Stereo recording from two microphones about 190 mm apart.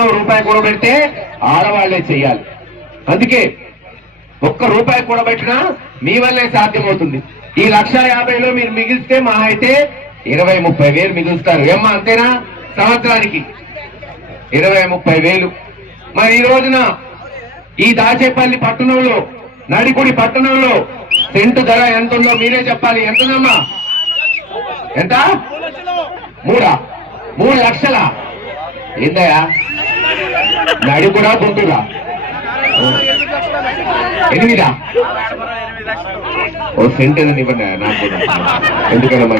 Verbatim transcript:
రూపాయి కూడబెడితే ఆడవాళ్లే చెయ్యాలి. అందుకే ఒక్క రూపాయి కూడబెట్టినా మీ వల్లే సాధ్యమవుతుంది. ఈ లక్ష యాభైలో మీరు మిగిలిస్తే మా అయితే ఇరవై ముప్పై వేలు మిగులుస్తారు. ఏమ్మా అంతేనా? సంవత్సరానికి ఇరవై ముప్పై వేలు. మరి ఈ రోజున ఈ దాచేపల్లి పట్టణంలో, నడికుడి పట్టణంలో సెంటు ధర ఎంత ఉందో మీరే చెప్పాలి. ఎంతనమ్మా? ఎంత? మూడా? మూడు లక్షల? ఏందయ్యా? నడికుడా గుంటురా? ఎనిమిదా? ఓ సెంటు ఇవ్వండి నాకు, ఎందుకన్నా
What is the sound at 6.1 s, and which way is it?
A man's voice, 45° right (ahead or behind).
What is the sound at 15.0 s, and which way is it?
A man's voice, 45° right (ahead or behind).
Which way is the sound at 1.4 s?
45° right (ahead or behind).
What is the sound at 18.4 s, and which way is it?
A man's voice, 45° right (ahead or behind).